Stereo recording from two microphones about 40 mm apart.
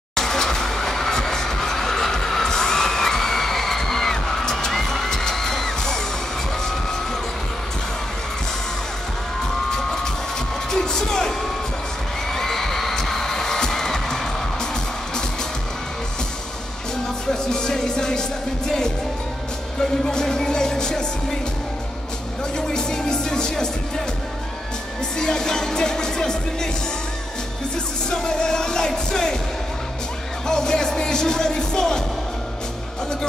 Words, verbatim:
Pressing shades, I ain't sleeping day. Girl, you gon' make me lay the chest of me. No, you ain't seen me since yesterday. But see, I got a date with destiny. Cause this is something that I like to say. Oh, ask me, is you ready for it? I look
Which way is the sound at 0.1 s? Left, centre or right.
Centre.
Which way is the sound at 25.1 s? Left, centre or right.
Centre.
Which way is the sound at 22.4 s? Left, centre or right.
Centre.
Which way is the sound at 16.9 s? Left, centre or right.
Centre.